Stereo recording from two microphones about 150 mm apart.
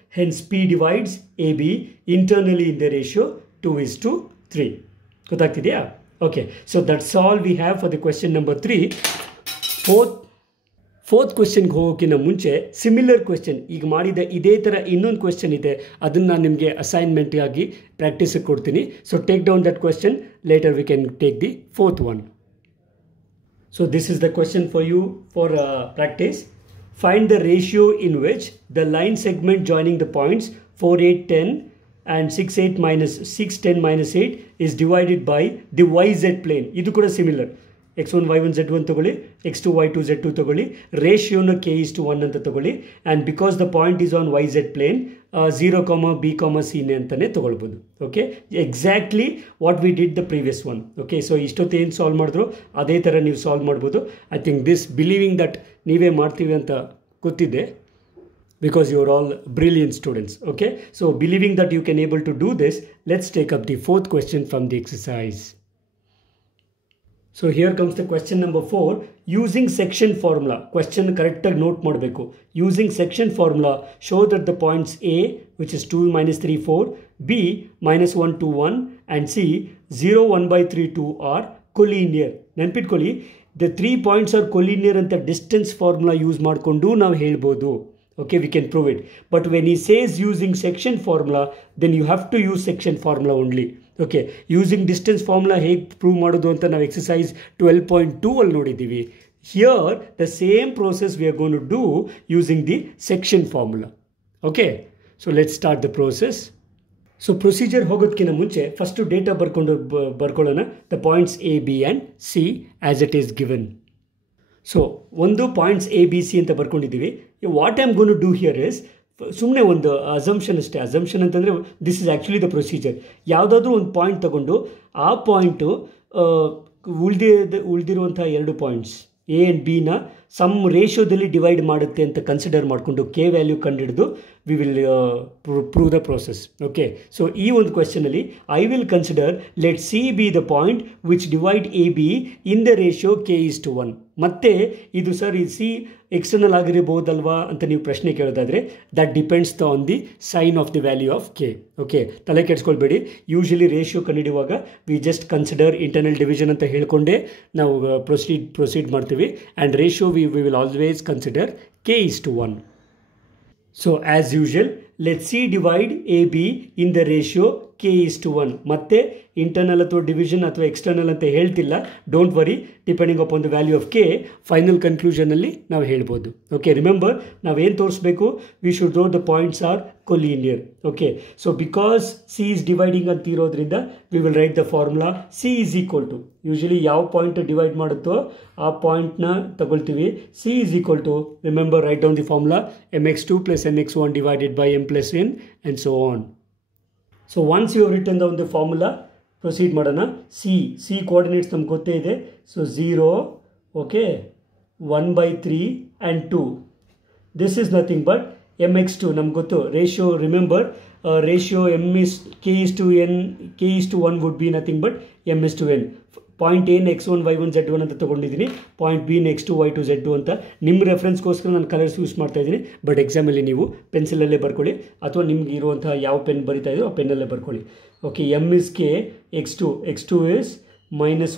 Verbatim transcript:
Hence P divides A B internally in the ratio two is to three. Okay, so that's all we have for the question number three. Fourth Fourth question ಹೋಗೋಕ್ಕಿಂತ ಮುಂಚೆ similar question ಈಗ ಮಾಡಿದ ಇದೇ ಥರ ಇನ್ನೊಂದು question ಇದೆ, ಅದನ್ನು ನಾನು ನಿಮಗೆ ಅಸೈನ್ಮೆಂಟ್ ಆಗಿ ಪ್ರಾಕ್ಟೀಸಿಗೆ ಕೊಡ್ತೀನಿ. So take down that question, litre we can take the fourth one. So this is the question for you for practice. Find the ratio in which the line segment joining the points four eight ten and six eight minus six ten minus eight is divided by the Y Z plane. Idu kuda similar. x one y one z one tagoli, x two y two z two tagoli, ratio na k is to one anta tagoli, and because the point is on Y Z plane, uh, zero comma b comma c ne antane tagolbodu. Okay, exactly what we did the previous one. Okay, so ishtotte ಏನು solve ಮಾಡಿದ್ರು ಅದೇ ತರ ನೀವು solve ಮಾಡಬಹುದು. I think this believing that ನೀವೇ ಮಾಡ್ತೀವಿ ಅಂತ ಗೊತ್ತಿದೆ, because you are all brilliant students. Okay, so believing that you can able to do this, let's take up the fourth question from the exercise. So here comes the question number four. Using section formula, question correct note ಮಾಡಬೇಕು. Using section formula, show that the points A, which is two minus three four, B minus one two one, and C zero one by three two are collinear. ನೆನಪಿಟ್ಕೊಳ್ಳಿ, the three points are collinear ಅಂತ distance formula use ಮಾಡಿಕೊಂಡು ನಾವು ಹೇಳ್ಬೋದು. Okay, we can prove it. But when he says using section formula, then you have to use section formula only. Okay, using distance formula ಹೇಗೆ prove ಮಾಡೋದು ಅಂತ ನಾವು exercise twelve point two ಅಲ್ಲಿ ನೋಡಿದ್ದೀವಿ. Here the same process we are going to do using the section formula. Okay, so let's start the process. So procedure ಹೋಗೋದಕ್ಕಿಂತ ಮುಂಚೆ first data ಬರ್ಕೊಂಡು ಬರ್ಕೊಳ್ಳೋಣ. The points A, B and C as it is given. So ಒಂದು points A B C ಅಂತ ಬರ್ಕೊಂಡಿದ್ದೀವಿ. What I am gonna to do here is, ಸುಮ್ಮನೆ ಒಂದು assumption ಅಷ್ಟೇ. Assumption ಅಂತಂದರೆ this is actually the procedure. ಯಾವುದಾದ್ರೂ ಒಂದು point ತಗೊಂಡು ಆ ಪಾಯಿಂಟು ಉಳ್ದಿದ ಉಳಿದಿರುವಂಥ ಎರಡು points A and ಬಿನ some ರೇಷಿಯೋದಲ್ಲಿ divide ಮಾಡುತ್ತೆ ಅಂತ ಕನ್ಸಿಡರ್ ಮಾಡಿಕೊಂಡು ಕೆ ವ್ಯಾಲ್ಯೂ ಕಂಡುಹಿಡಿದು we will prove the process. Okay, so ಈ ಒಂದು ಕ್ವೆಶ್ಚನಲ್ಲಿ I will consider let see B the point which divide A B in the ratio K is to one. ಮತ್ತೆ ಇದು sir ಈ C external ಆಗಿರಬಹುದಲ್ವಾ ಅಂತ ನೀವು ಪ್ರಶ್ನೆ ಕೇಳೋದಾದರೆ that depends the on the sign of the value of K. Okay, ತಲೆ ಕೆಡಿಸ್ಕೊಳ್ಬೇಡಿ. Usually ratio ಕಂಡುಹಿಡಿಯುವಾಗ we just consider internal division ಅಂತ ಹೇಳ್ಕೊಂಡೇ ನಾವು proceed proceed ಮಾಡ್ತೀವಿ. And ratio V we will always consider K is to one. So as usual let see divide A B in the ratio K is to one. ಮತ್ತೆ internal ಅಥವಾ division ಅಥವಾ external ಅಂತ ಹೇಳ್ತಿಲ್ಲ, don't worry, depending upon the value of K final ಕನ್ಕ್ಲೂಷನಲ್ಲಿ ನಾವು ಹೇಳ್ಬೋದು. Okay, remember ನಾವೇನು ತೋರಿಸ್ಬೇಕು, we should know the points are collinear. Okay, so because C is dividing ಅಂತ ಇರೋದ್ರಿಂದ we will write the formula C is equal to, usually ಯಾವ point divide ಮಾಡುತ್ತೋ ಆ ಪಾಯಿಂಟ್ನ ತಗೊಳ್ತೀವಿ. C is equal to, remember write down the formula M X to plus N X one divided by M plus N and so on. So once you have return down the formula, proceed ಮಾಡೋಣ. C C coordinates ನಮ್ಗೆ ಗೊತ್ತೇ ಇದೆ. So zero, okay, one by three and to. This is nothing but M X to ನಮ್ಗೆ ಗೊತ್ತು. Ratio, remember ratio M is K is to N, K is to one would be nothing but M is to N. Point N X one Y one Z one ಅಂತ ತೊಗೊಂಡಿದ್ದೀನಿ, point B X to Y to Z to ಅಂತ. ನಿಮ್ಮ ರೆಫರೆನ್ಸ್ಗೋಸ್ಕರ ನಾನು colours use ಮಾಡ್ತಾ ಇದ್ದೀನಿ, but ಎಕ್ಸಾಮಲ್ಲಿ ನೀವು ಪೆನ್ಸಿಲಲ್ಲೇ ಬರ್ಕೊಳ್ಳಿ ಅಥವಾ ನಿಮ್ಗೆ ಇರುವಂಥ ಯಾವ ಪೆನ್ ಬರಿತಾ ಇದ್ರು ಆ ಪೆನ್ನಲ್ಲೇ ಬರ್ಕೊಳ್ಳಿ. Okay, M is K, X to X two is minus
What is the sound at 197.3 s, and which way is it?
Speech, 60° right (ahead or behind).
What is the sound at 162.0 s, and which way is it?
Speech, 75° right (ahead or behind).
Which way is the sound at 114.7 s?
75° right (ahead or behind).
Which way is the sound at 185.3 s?
45° right (ahead or behind).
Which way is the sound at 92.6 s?
55° right (ahead or behind).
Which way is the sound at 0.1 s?
60° right (ahead or behind).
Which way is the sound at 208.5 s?
35° right (ahead or behind).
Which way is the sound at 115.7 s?
60° right (ahead or behind).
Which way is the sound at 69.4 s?
55° right (ahead or behind).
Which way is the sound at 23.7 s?
65° right (ahead or behind).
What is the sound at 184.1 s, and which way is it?
Speech, 55° right (ahead or behind).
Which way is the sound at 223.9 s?
50° right (ahead or behind).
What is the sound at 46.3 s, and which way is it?
Speech, 70° right (ahead or behind).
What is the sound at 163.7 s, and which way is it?
Speech, 90° right.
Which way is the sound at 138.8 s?
50° right (ahead or behind).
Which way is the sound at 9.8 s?
90° right.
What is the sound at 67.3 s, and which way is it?
Speech, 85° right.